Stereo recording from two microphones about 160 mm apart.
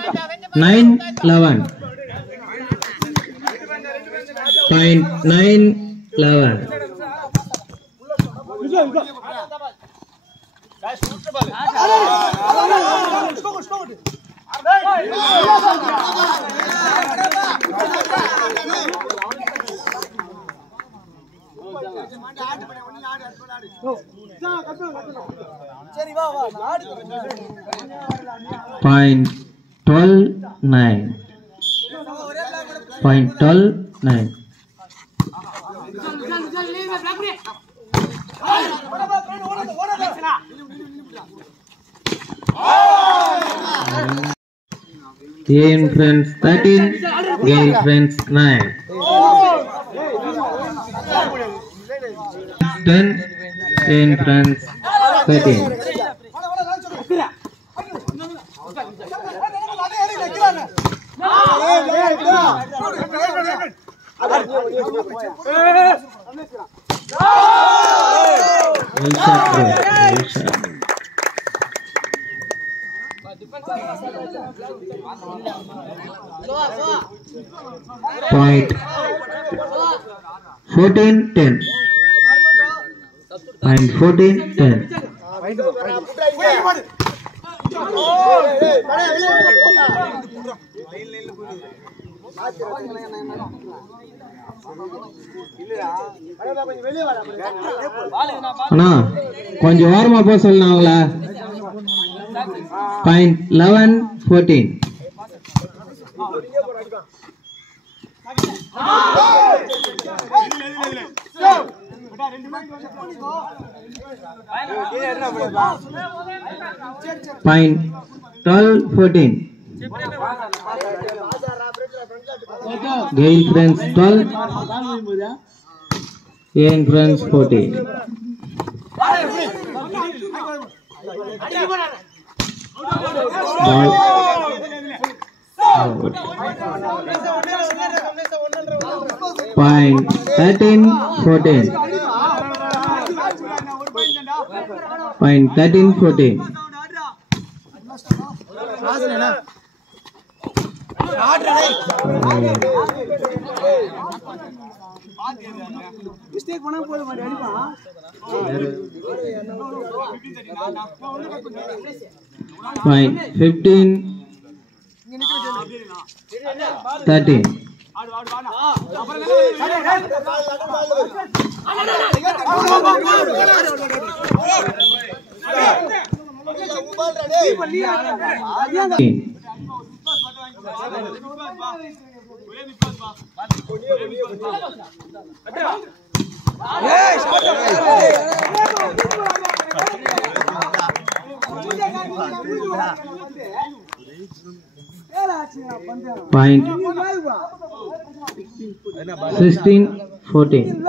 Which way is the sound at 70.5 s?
85° right.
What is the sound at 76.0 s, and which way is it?
Speech, 60° right (ahead or behind).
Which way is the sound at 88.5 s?
80° right.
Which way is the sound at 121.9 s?
80° right.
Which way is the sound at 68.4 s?
85° right.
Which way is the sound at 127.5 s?
80° right.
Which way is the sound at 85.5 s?
80° right.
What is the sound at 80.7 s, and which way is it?
A man's voice, centre (ahead or behind).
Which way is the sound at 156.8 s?
35° right (ahead or behind).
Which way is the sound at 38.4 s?
20° left (ahead or behind).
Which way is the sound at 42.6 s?
20° left (ahead or behind).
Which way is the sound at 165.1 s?
Centre (ahead or behind).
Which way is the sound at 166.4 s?
40° right (ahead or behind).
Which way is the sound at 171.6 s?
40° right (ahead or behind).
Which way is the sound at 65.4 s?
40° left (ahead or behind).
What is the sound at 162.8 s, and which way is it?
Speech, centre (ahead or behind).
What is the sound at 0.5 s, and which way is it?
Speech, centre (ahead or behind).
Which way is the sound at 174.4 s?
90° left.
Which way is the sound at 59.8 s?
20° left (ahead or behind).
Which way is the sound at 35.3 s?
20° left (ahead or behind).